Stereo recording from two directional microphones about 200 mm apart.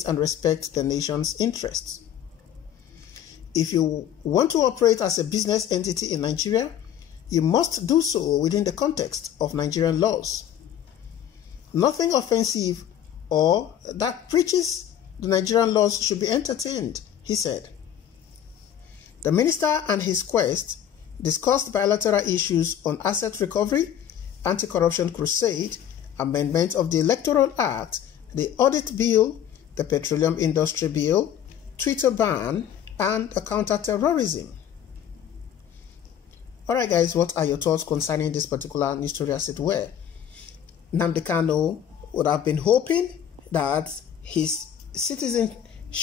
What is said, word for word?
and respect the nation's interests. If you want to operate as a business entity in Nigeria, you must do so within the context of Nigerian laws. Nothing offensive or that breaches the Nigerian laws should be entertained, he said. The minister and his quest discussed bilateral issues on asset recovery, anti-corruption crusade, amendment of the Electoral Act, the Audit Bill, the Petroleum Industry Bill, Twitter ban, and counter-terrorism. Alright guys, what are your thoughts concerning this particular news story as it were? Nnamdi Kanu would have been hoping that his citizen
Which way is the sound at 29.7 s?
15° left (ahead or behind).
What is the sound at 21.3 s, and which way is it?
A man's voice, 15° left (ahead or behind).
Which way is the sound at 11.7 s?
15° left (ahead or behind).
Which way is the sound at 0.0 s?
20° left (ahead or behind).